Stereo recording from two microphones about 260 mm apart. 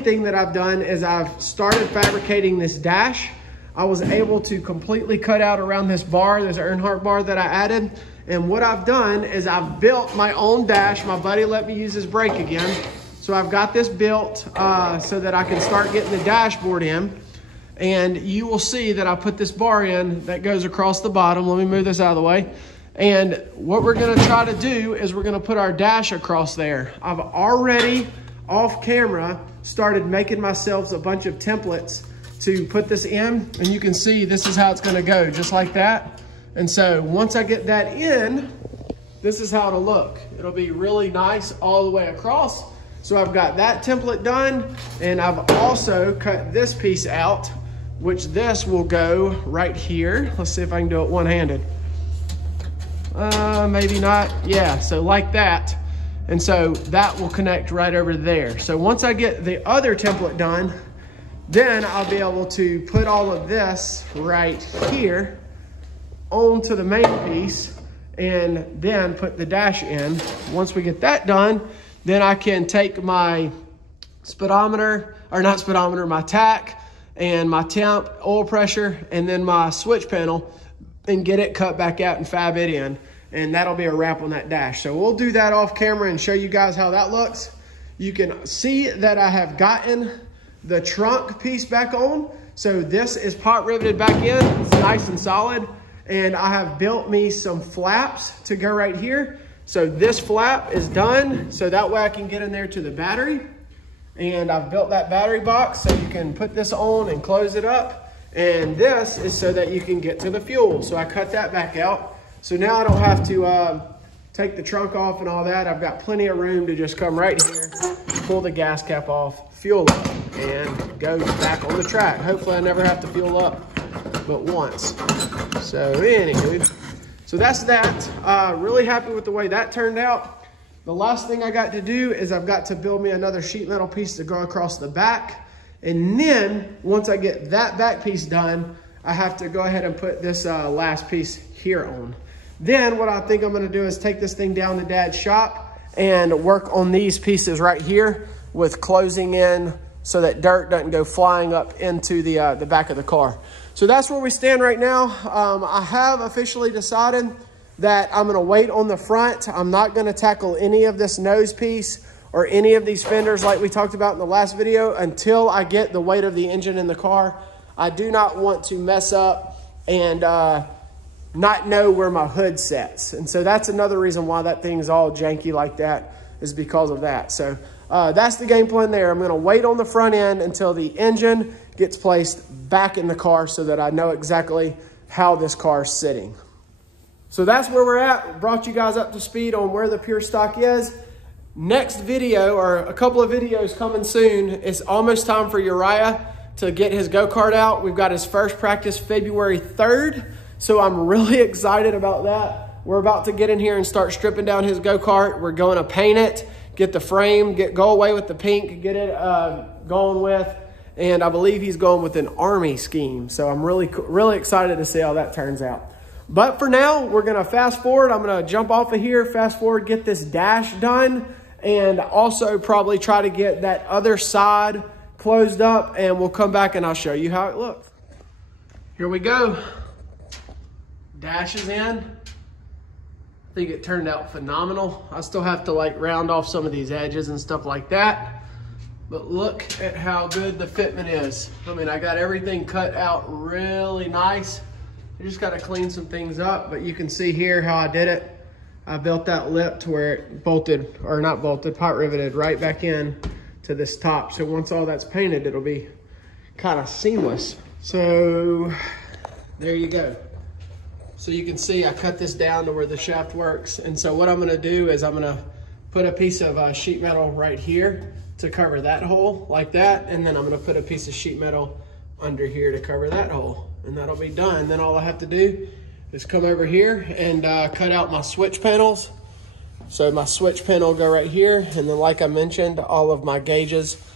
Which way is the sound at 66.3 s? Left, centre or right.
Centre.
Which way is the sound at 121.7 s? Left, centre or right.
Centre.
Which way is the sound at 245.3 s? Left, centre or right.
Centre.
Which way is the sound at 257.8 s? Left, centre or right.
Centre.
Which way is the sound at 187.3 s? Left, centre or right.
Centre.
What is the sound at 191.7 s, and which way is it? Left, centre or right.
Speech, centre.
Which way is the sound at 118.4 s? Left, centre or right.
Centre.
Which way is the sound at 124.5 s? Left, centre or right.
Centre.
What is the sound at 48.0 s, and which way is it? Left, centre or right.
Speech, centre.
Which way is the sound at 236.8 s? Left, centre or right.
Centre.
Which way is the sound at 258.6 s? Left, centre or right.
Centre.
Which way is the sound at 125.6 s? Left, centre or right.
Centre.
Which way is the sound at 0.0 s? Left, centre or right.
Centre.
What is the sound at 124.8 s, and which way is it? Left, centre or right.
Speech, centre.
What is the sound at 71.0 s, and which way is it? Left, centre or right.
A man's voice, centre.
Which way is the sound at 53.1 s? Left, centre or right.
Centre.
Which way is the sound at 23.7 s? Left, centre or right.
Centre.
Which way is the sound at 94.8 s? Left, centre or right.
Centre.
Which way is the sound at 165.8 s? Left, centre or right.
Centre.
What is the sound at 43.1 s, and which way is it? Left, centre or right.
Speech, centre.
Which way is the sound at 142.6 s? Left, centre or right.
Centre.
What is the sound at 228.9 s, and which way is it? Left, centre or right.
A man's voice, centre.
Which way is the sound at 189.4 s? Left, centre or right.
Centre.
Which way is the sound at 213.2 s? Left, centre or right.
Centre.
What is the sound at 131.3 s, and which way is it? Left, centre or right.
A man's voice, centre.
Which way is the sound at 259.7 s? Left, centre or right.
Centre.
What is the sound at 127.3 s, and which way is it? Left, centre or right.
A man's voice, centre.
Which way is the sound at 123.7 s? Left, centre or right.
Centre.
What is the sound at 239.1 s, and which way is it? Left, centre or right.
Speech, centre.